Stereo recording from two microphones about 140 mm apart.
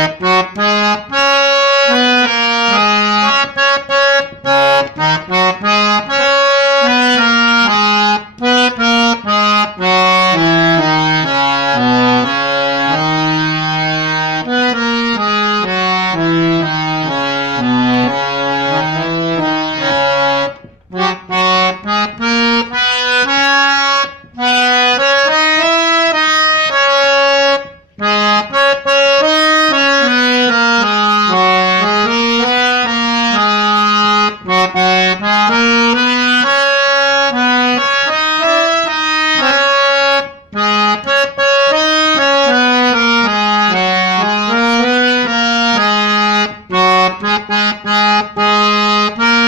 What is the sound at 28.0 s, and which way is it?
Accordion, 35° right (ahead or behind).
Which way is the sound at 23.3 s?
20° right (ahead or behind).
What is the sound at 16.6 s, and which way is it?
Music, 35° right (ahead or behind).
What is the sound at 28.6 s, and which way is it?
Accordion, 20° right (ahead or behind).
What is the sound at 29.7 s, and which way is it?
Music, 25° right (ahead or behind).